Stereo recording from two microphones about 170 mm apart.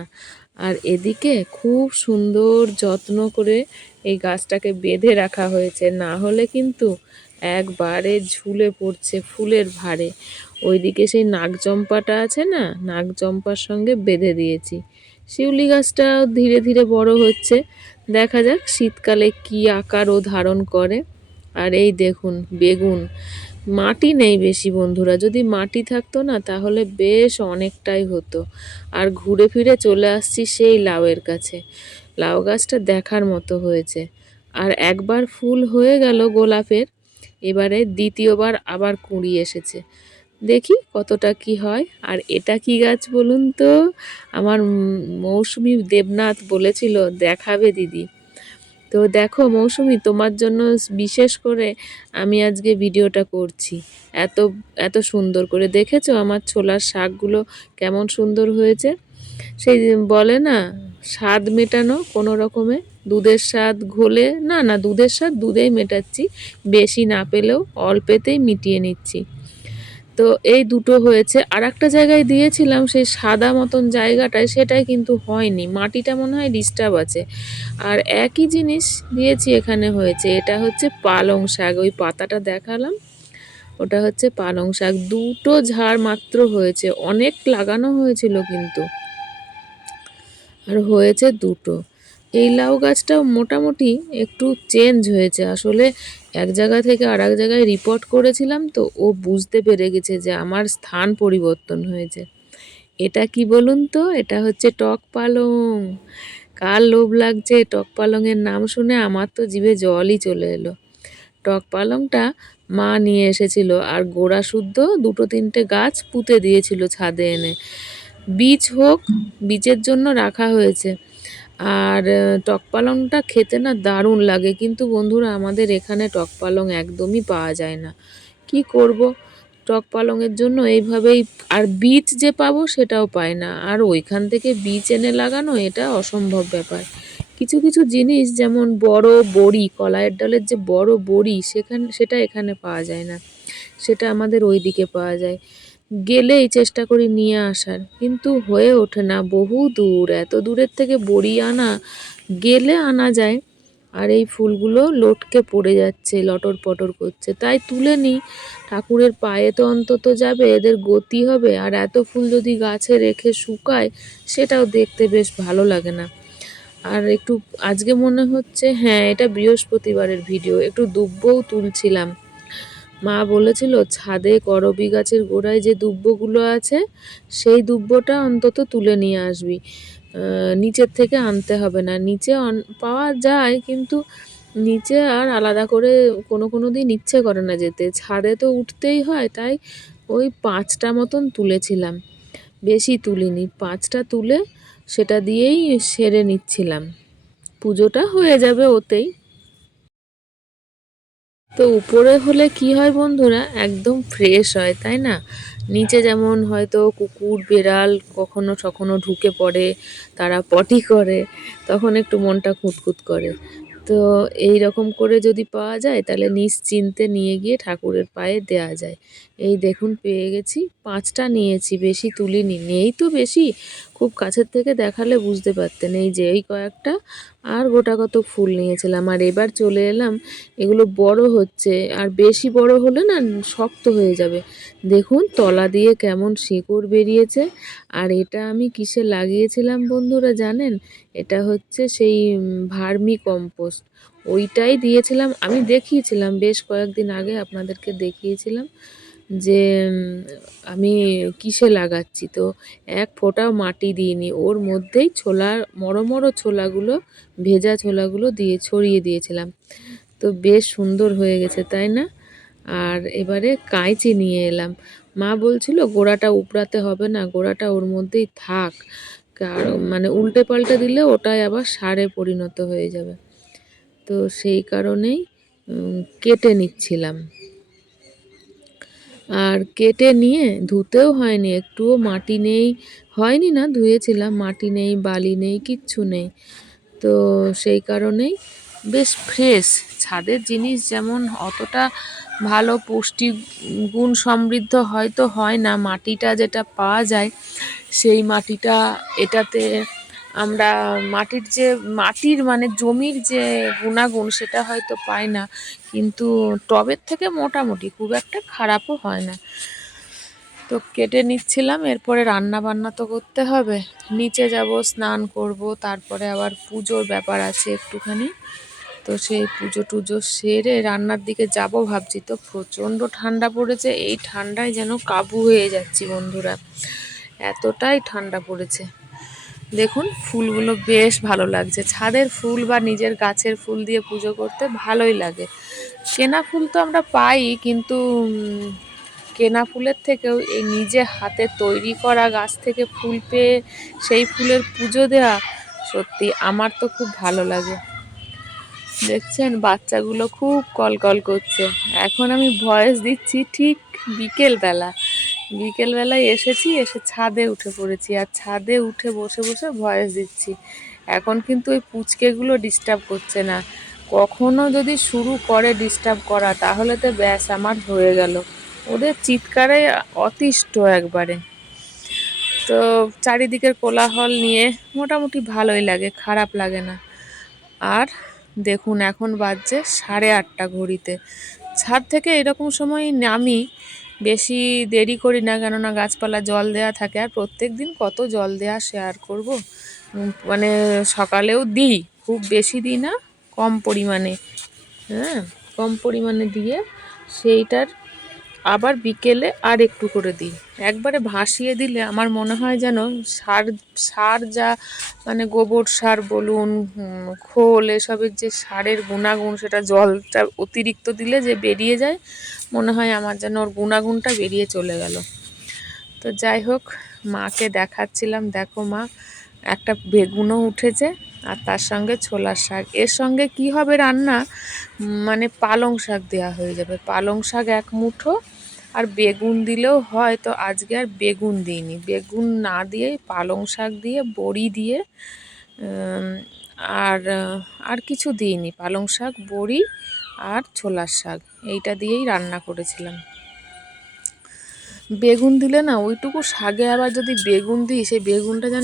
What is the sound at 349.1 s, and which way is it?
Speech, 5° left (ahead or behind).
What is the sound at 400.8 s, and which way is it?
Speech, 5° left (ahead or behind).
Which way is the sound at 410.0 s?
Centre (ahead or behind).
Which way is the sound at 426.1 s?
15° left (ahead or behind).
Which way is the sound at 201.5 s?
5° right (ahead or behind).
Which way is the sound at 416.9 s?
Centre (ahead or behind).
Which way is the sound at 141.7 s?
Centre (ahead or behind).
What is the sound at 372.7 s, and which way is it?
Speech, 10° left (ahead or behind).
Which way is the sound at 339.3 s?
Centre (ahead or behind).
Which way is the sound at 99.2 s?
Centre (ahead or behind).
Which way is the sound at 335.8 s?
5° right (ahead or behind).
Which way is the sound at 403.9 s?
25° left (ahead or behind).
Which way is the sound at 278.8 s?
Centre (ahead or behind).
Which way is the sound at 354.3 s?
10° left (ahead or behind).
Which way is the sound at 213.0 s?
Centre (ahead or behind).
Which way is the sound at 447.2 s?
Centre (ahead or behind).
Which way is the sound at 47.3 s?
5° left (ahead or behind).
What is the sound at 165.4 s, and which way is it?
Speech, centre (ahead or behind).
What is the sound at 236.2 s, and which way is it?
Speech, 5° left (ahead or behind).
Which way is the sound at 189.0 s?
Centre (ahead or behind).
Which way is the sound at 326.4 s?
15° left (ahead or behind).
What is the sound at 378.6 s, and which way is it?
Speech, 15° left (ahead or behind).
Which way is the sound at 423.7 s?
Centre (ahead or behind).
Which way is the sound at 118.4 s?
Centre (ahead or behind).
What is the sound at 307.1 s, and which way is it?
Speech, centre (ahead or behind).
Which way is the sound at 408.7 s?
10° left (ahead or behind).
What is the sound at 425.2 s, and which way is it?
Speech, centre (ahead or behind).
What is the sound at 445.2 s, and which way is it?
Speech, 10° left (ahead or behind).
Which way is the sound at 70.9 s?
5° left (ahead or behind).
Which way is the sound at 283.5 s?
Centre (ahead or behind).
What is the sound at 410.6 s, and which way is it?
Speech, 15° left (ahead or behind).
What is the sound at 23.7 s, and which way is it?
Speech, centre (ahead or behind).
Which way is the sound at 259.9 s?
5° left (ahead or behind).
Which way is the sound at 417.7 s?
15° left (ahead or behind).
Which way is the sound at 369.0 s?
Centre (ahead or behind).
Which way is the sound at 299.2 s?
5° right (ahead or behind).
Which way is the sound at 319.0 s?
Centre (ahead or behind).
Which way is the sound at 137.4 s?
Centre (ahead or behind).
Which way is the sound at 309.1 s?
15° right (ahead or behind).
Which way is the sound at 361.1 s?
10° left (ahead or behind).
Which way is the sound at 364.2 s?
30° left (ahead or behind).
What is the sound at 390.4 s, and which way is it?
A woman's voice, 10° left (ahead or behind).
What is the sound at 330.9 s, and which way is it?
A woman's voice, centre (ahead or behind).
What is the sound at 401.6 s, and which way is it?
Speech, 10° left (ahead or behind).